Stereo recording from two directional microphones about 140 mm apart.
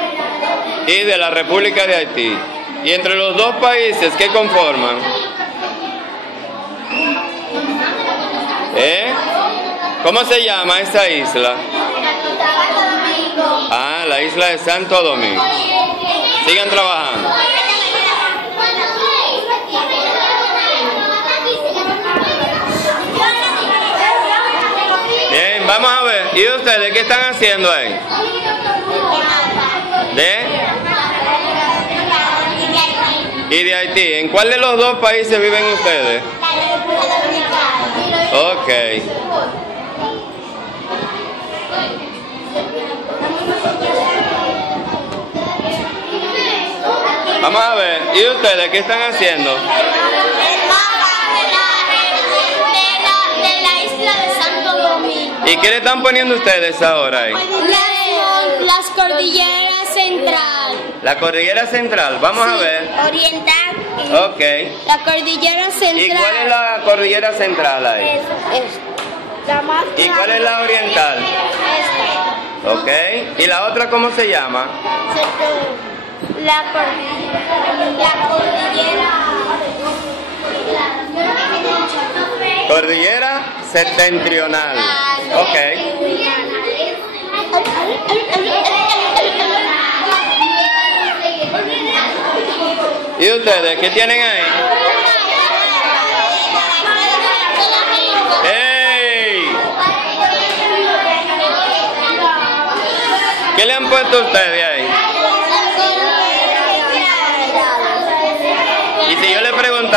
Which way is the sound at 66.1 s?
30° right (ahead or behind).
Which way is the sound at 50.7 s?
20° left (ahead or behind).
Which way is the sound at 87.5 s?
25° left (ahead or behind).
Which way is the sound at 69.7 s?
20° left (ahead or behind).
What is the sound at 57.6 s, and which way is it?
Child singing, 15° right (ahead or behind).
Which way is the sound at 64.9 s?
35° right (ahead or behind).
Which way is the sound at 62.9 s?
85° left.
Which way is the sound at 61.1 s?
10° left (ahead or behind).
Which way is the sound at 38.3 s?
5° left (ahead or behind).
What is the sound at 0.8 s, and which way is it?
A man's voice, centre (ahead or behind).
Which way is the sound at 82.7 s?
25° left (ahead or behind).